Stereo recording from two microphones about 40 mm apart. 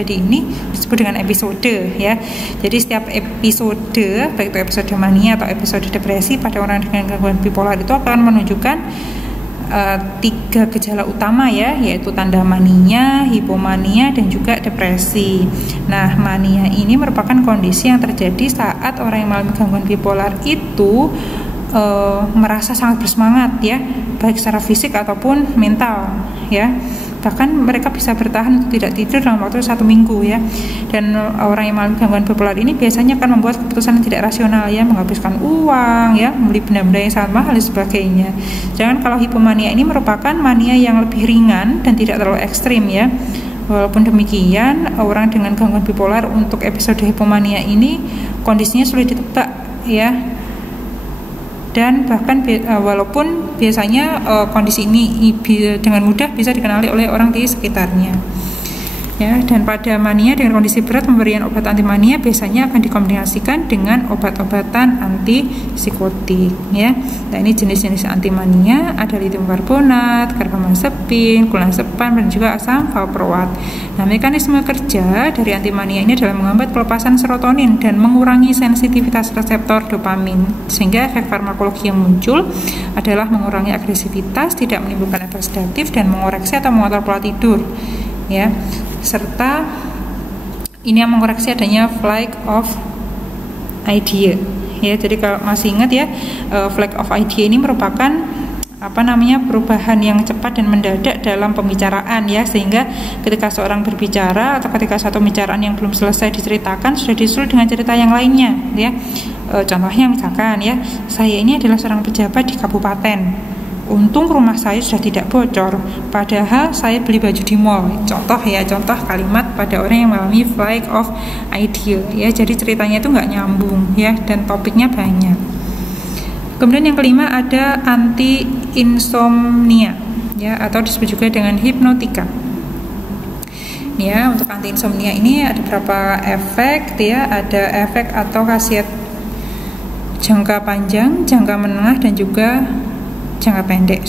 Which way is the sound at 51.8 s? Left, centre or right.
Centre.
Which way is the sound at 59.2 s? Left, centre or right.
Centre.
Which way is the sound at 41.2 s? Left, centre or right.
Centre.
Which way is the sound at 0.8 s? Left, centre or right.
Centre.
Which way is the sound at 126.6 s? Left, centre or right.
Centre.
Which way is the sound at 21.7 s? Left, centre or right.
Centre.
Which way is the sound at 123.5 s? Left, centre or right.
Centre.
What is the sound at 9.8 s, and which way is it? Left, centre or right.
A woman's voice, centre.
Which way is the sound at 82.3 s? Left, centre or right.
Centre.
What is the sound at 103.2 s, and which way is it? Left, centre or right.
A woman's voice, centre.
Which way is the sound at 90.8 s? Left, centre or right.
Centre.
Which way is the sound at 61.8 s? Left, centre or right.
Centre.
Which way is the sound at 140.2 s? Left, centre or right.
Centre.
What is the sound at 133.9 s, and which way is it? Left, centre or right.
A woman's voice, centre.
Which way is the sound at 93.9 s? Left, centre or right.
Right.